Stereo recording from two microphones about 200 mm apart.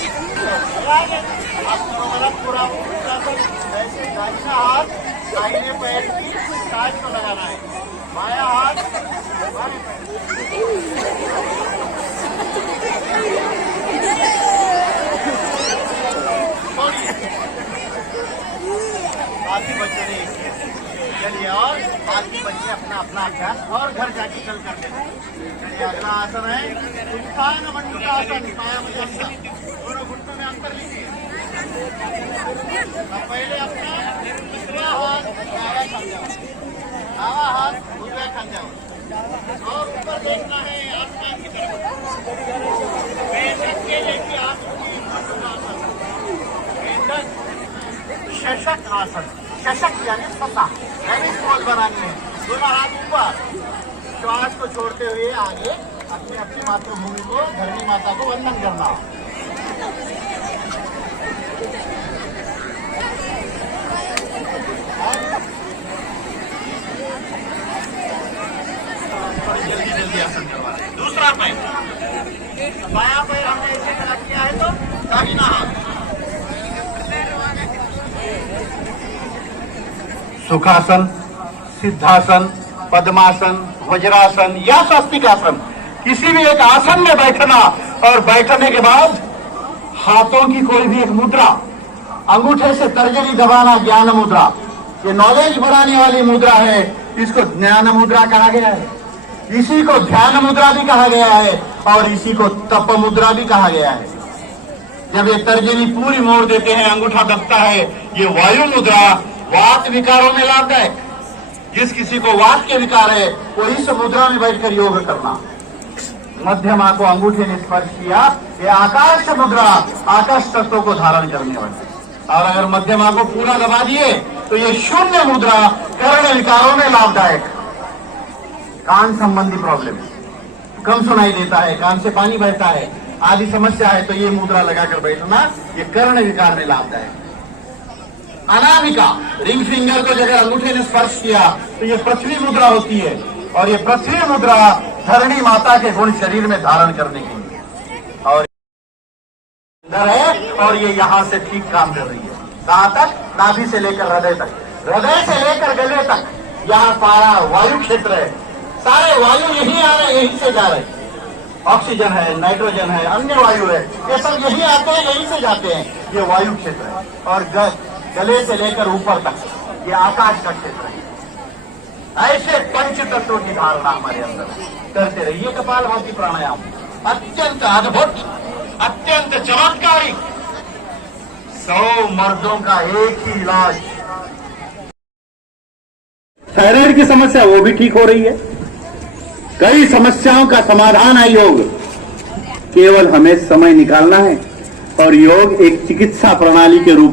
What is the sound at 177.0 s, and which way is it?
A woman's voice, 20° left (ahead or behind).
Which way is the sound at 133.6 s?
40° right (ahead or behind).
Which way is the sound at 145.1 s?
15° right (ahead or behind).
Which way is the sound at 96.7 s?
30° right (ahead or behind).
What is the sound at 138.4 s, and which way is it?
A man's voice, 55° right (ahead or behind).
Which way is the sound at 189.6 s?
45° right (ahead or behind).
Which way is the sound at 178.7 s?
35° left (ahead or behind).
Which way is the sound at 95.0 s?
15° right (ahead or behind).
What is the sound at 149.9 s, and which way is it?
A man's voice, 25° left (ahead or behind).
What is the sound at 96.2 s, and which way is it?
A man's voice, 40° right (ahead or behind).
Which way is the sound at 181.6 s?
35° left (ahead or behind).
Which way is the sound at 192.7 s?
45° right (ahead or behind).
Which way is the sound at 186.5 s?
45° right (ahead or behind).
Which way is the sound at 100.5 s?
10° left (ahead or behind).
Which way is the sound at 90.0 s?
35° left (ahead or behind).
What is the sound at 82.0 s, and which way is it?
A man's voice, 30° left (ahead or behind).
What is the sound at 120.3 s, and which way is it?
A man's voice, 20° left (ahead or behind).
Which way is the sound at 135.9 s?
45° right (ahead or behind).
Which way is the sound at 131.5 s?
20° right (ahead or behind).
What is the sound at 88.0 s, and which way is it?
A man's voice, 35° left (ahead or behind).